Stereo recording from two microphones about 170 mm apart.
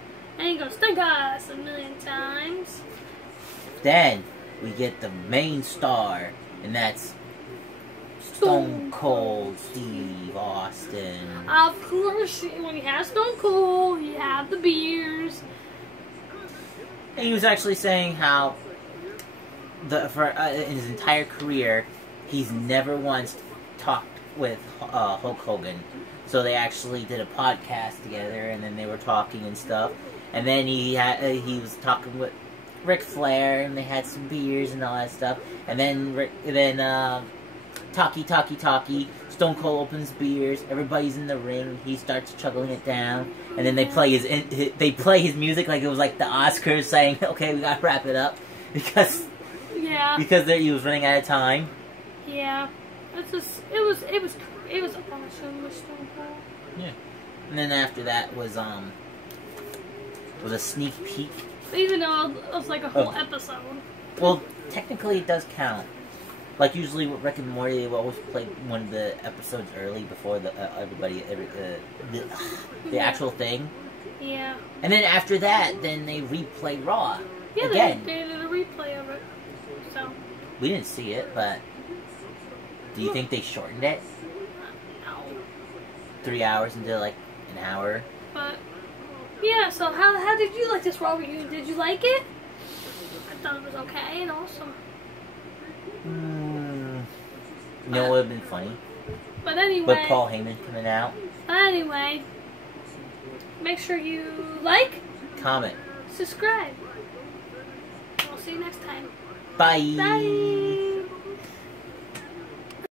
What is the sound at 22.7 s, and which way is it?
Speech, 15° left (ahead or behind).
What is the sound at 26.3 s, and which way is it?
Speech, 15° left (ahead or behind).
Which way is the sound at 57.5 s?
20° left (ahead or behind).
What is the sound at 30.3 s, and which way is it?
Speech, 15° left (ahead or behind).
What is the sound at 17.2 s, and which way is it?
A woman's voice, 15° left (ahead or behind).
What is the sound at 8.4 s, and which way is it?
Speech, 10° right (ahead or behind).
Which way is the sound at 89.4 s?
10° right (ahead or behind).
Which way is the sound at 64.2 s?
15° left (ahead or behind).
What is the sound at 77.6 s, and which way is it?
A woman's voice, 10° right (ahead or behind).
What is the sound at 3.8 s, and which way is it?
A woman's voice, 15° left (ahead or behind).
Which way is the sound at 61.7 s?
5° right (ahead or behind).